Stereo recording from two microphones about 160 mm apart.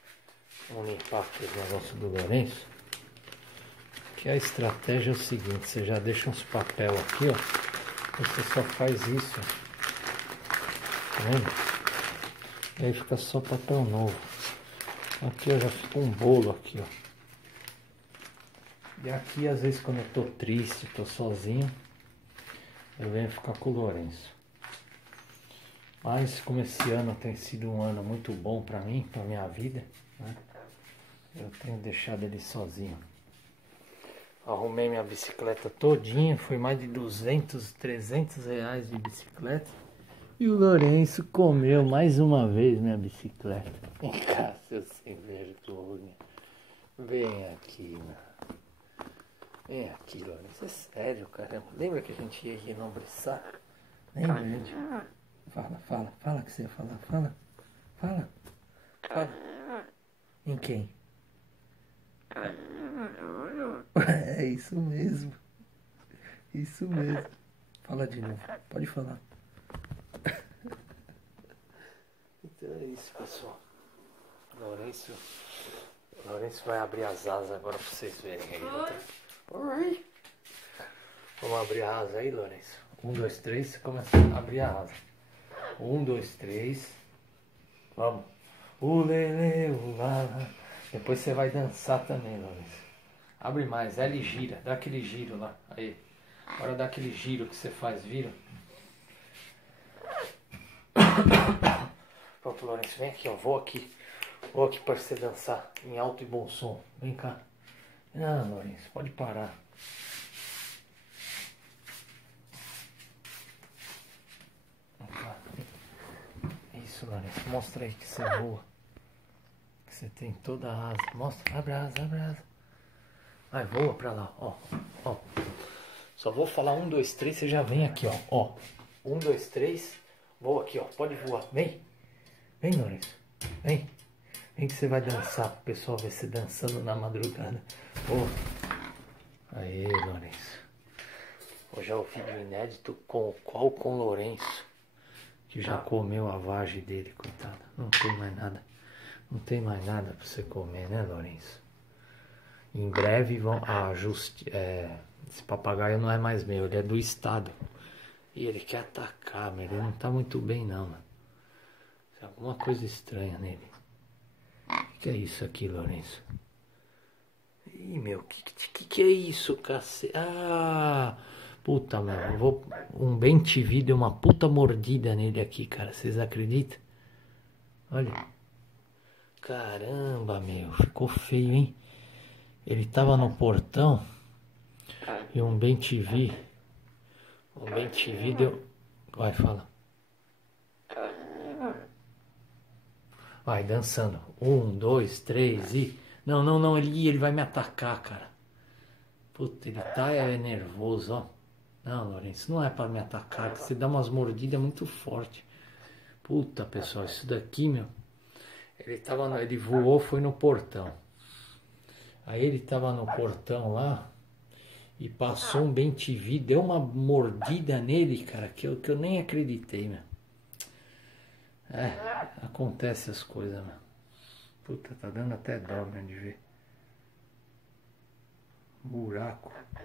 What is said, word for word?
Vamos limpar aqui os negócios do Lourenço. Que a estratégia é o seguinte, você já deixa uns papel aqui, ó. Você só faz isso, tá vendo? E aí fica só papel novo. Aqui ó, já ficou um bolo aqui, ó. E aqui às vezes quando eu tô triste, tô sozinho, eu venho ficar com o Lourenço. Mas como esse ano tem sido um ano muito bom pra mim, pra minha vida, né? Eu tenho deixado ele sozinho. Arrumei minha bicicleta todinha, foi mais de duzentos, trezentos reais de bicicleta. E o Lourenço comeu mais uma vez minha bicicleta. Vem cá, seu sem vergonha. Vem aqui, meu. Vem aqui, Lourenço. É sério, caramba. Lembra que a gente ia aqui no Bressar? Lembra, gente? Fala, fala, fala que você ia falar. Fala, fala, fala. Em quem? É isso mesmo. Isso mesmo. Fala de novo. Pode falar. Então é isso, pessoal. Lourenço. Lourenço vai abrir as asas agora pra vocês verem aí. Oi. Vamos abrir a asa aí, Lourenço. Um, dois, três. Começa a abrir a asa. Um, dois, três. Vamos. O lele, o lala. Depois você vai dançar também, Lourenço. Abre mais, L gira, dá aquele giro lá. Aí. Agora dá aquele giro que você faz, viram? Pronto, Lourenço, vem aqui, ó. Vou aqui. Vou aqui para você dançar em alto e bom som. Vem cá. Não, Lourenço, pode parar. Vem cá. Isso, Lourenço. Mostra aí que você voa. Que você tem toda a asa. Mostra, abre a asa, abre a asa. Vai, voa pra lá, ó. Ó. Só vou falar um, dois, três, você já vem aqui, ó. Ó. Um, dois, três. Voa aqui, ó. Pode voar. Vem. Vem, Lourenço. Vem. Vem que você vai dançar pro pessoal ver você dançando na madrugada. Ó. Aê, Lourenço. Hoje é o vídeo inédito com qual com o Lourenço. Que já comeu a vagem dele, coitado. Não tem mais nada. Não tem mais nada pra você comer, né, Lourenço? Em breve vão... Ah, justi... É... Esse papagaio não é mais meu, ele é do estado. E ele quer atacar, mas ele não tá muito bem não, mano. Tem alguma coisa estranha nele. O que é isso aqui, Lourenço? Ih, meu, que, que que é isso, cacete? Ah, puta, mano. Eu vou... Um bem te vi deu uma puta mordida nele aqui, cara. Vocês acreditam? Olha. Caramba, meu. Ficou feio, hein? Ele tava no portão. E um bem te vi. Um bem te vi deu... Vai, fala. Vai, dançando. Um, dois, três e... Não, não, não. Ele, ele vai me atacar, cara. Puta, ele tá é, nervoso, ó. Não, Lourenço, não é pra me atacar. Você dá umas mordidas muito fortes. Puta, pessoal, isso daqui, meu... Ele tava... No, ele voou, foi no portão. Aí ele tava no portão lá. E passou um bem te vi, deu uma mordida nele, cara, que eu, que eu nem acreditei, meu. É, acontece as coisas, meu. Puta, tá dando até dó, meu, de ver. Buraco.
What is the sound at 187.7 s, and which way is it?
Speech, 40° left (ahead or behind).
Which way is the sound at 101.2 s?
10° left (ahead or behind).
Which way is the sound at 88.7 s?
15° left (ahead or behind).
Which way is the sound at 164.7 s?
30° left (ahead or behind).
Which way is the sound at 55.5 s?
30° right (ahead or behind).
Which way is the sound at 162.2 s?
30° left (ahead or behind).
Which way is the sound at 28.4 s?
30° left (ahead or behind).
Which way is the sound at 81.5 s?
15° left (ahead or behind).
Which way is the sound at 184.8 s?
35° left (ahead or behind).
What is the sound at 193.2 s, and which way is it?
Speech, 25° left (ahead or behind).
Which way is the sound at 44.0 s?
25° right (ahead or behind).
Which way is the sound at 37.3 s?
5° left (ahead or behind).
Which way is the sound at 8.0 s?
10° left (ahead or behind).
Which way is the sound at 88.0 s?
20° left (ahead or behind).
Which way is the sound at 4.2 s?
30° left (ahead or behind).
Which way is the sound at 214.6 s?
40° left (ahead or behind).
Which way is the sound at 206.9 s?
30° left (ahead or behind).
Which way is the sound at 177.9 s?
20° left (ahead or behind).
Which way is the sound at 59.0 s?
10° right (ahead or behind).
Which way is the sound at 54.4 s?
25° right (ahead or behind).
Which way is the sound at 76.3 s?
10° right (ahead or behind).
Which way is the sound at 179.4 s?
35° left (ahead or behind).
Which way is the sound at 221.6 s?
35° left (ahead or behind).